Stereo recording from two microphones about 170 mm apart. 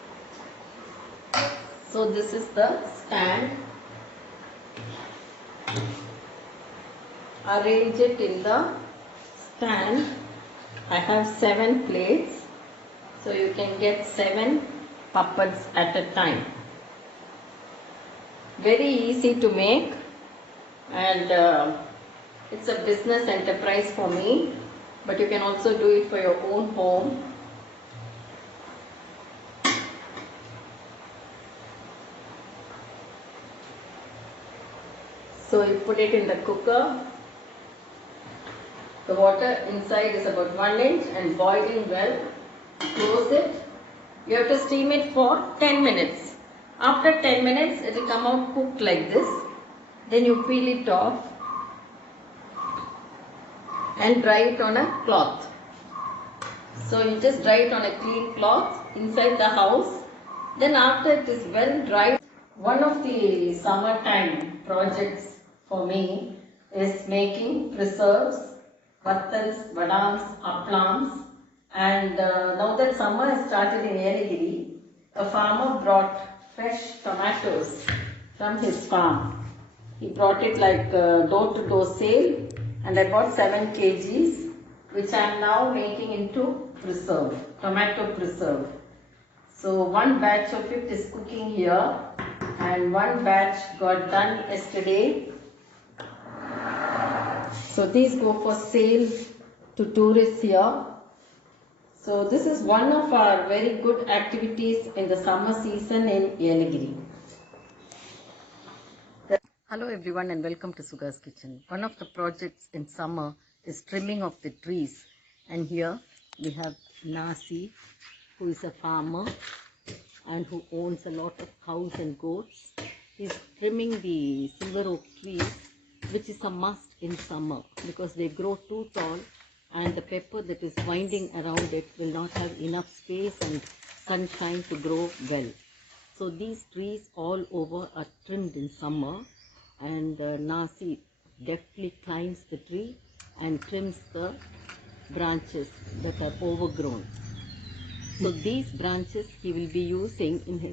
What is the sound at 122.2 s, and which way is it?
Speech, 35° left (ahead or behind).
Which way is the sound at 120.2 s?
35° left (ahead or behind).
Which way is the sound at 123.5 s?
40° left (ahead or behind).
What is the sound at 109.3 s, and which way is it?
Speech, 5° right (ahead or behind).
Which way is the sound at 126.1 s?
40° left (ahead or behind).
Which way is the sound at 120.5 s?
50° left (ahead or behind).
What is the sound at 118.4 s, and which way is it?
Speech, 45° left (ahead or behind).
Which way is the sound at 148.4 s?
40° left (ahead or behind).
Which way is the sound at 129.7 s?
40° left (ahead or behind).